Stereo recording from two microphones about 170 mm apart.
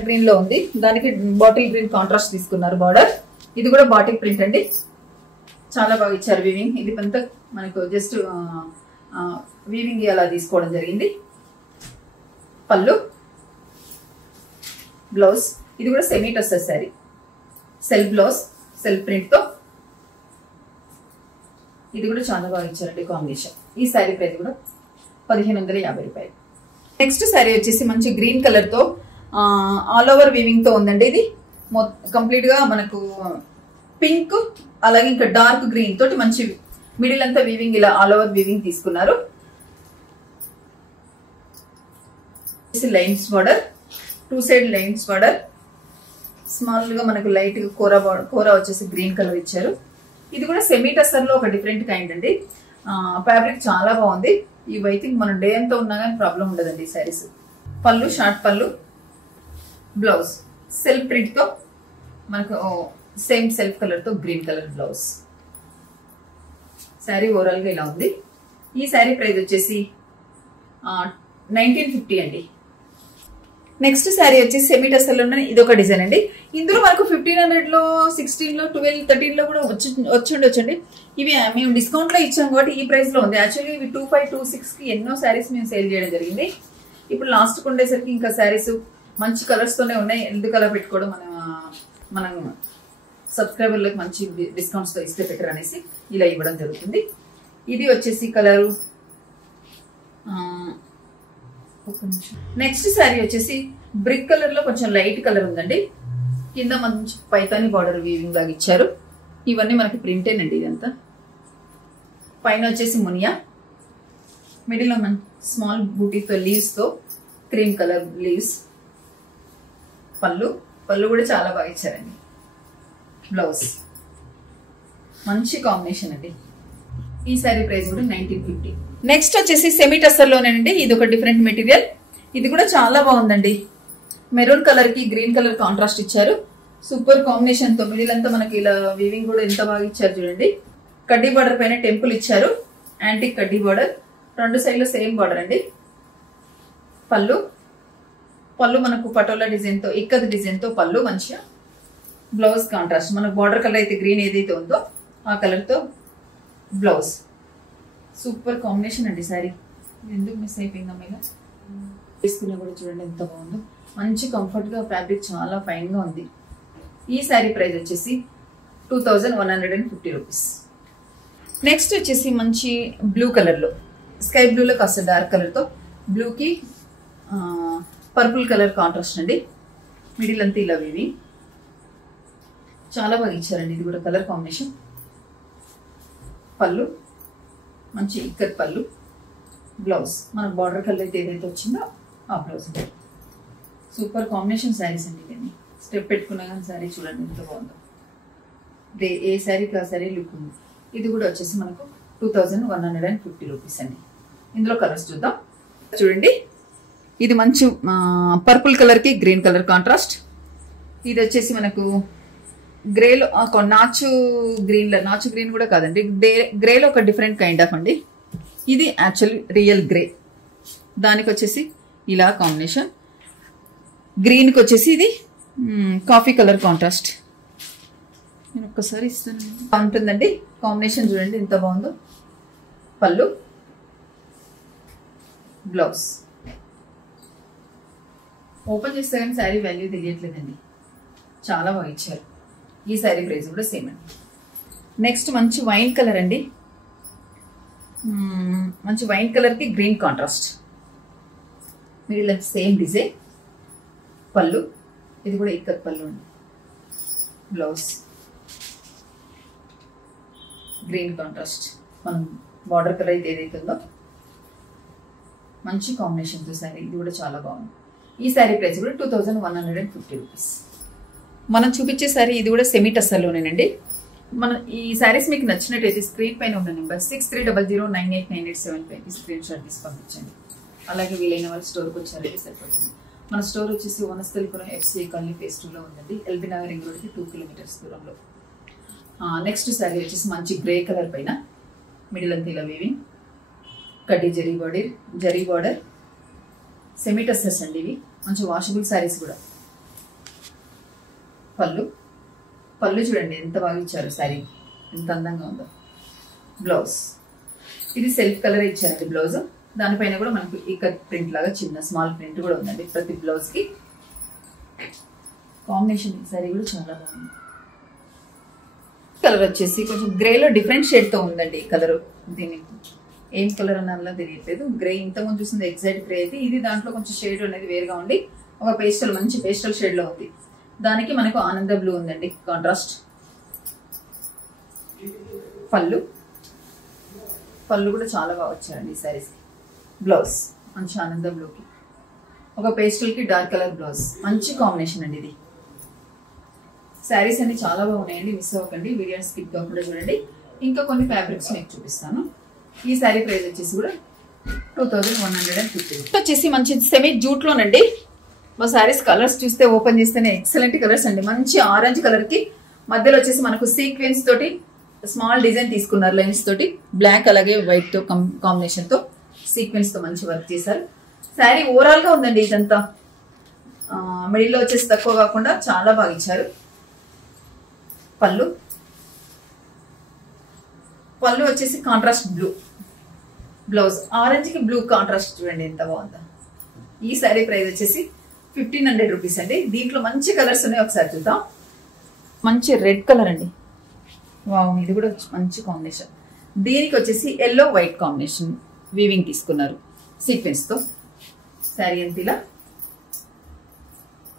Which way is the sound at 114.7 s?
10° right (ahead or behind).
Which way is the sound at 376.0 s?
10° right (ahead or behind).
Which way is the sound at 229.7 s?
15° right (ahead or behind).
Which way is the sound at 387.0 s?
15° right (ahead or behind).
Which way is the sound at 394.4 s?
15° right (ahead or behind).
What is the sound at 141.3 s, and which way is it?
A woman's voice, 10° right (ahead or behind).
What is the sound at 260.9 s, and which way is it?
Speech, 10° right (ahead or behind).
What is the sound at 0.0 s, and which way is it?
Speech, 20° right (ahead or behind).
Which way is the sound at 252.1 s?
20° right (ahead or behind).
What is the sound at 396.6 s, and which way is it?
Speech, 15° right (ahead or behind).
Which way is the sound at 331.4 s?
10° right (ahead or behind).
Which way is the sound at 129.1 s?
Centre (ahead or behind).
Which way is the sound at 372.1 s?
10° right (ahead or behind).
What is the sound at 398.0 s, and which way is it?
Speech, 30° right (ahead or behind).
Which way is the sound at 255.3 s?
10° right (ahead or behind).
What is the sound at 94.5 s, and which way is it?
A woman's voice, 10° right (ahead or behind).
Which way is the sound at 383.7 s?
10° right (ahead or behind).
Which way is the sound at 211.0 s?
60° right (ahead or behind).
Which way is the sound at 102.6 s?
5° right (ahead or behind).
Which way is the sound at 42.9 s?
10° right (ahead or behind).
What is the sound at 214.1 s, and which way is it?
Speech, 60° right (ahead or behind).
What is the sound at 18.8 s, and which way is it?
A woman's voice, 5° right (ahead or behind).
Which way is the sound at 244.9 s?
10° right (ahead or behind).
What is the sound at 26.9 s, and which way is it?
A woman's voice, 10° right (ahead or behind).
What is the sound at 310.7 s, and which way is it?
A woman's voice, 10° right (ahead or behind).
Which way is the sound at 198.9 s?
5° right (ahead or behind).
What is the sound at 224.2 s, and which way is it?
Speech, 55° right (ahead or behind).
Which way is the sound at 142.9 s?
5° right (ahead or behind).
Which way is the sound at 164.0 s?
10° right (ahead or behind).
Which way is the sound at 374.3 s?
15° right (ahead or behind).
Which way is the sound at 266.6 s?
5° right (ahead or behind).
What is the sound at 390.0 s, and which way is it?
Speech, 15° right (ahead or behind).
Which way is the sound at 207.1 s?
70° right (ahead or behind).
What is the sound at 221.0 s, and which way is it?
Speech, 90° right.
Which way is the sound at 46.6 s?
20° right (ahead or behind).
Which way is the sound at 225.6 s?
70° right (ahead or behind).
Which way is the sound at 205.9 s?
90° right.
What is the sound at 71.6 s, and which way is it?
A woman's voice, 10° right (ahead or behind).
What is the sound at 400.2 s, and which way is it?
A woman's voice, 20° right (ahead or behind).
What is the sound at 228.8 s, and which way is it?
Speech, 90° right.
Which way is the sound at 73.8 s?
15° right (ahead or behind).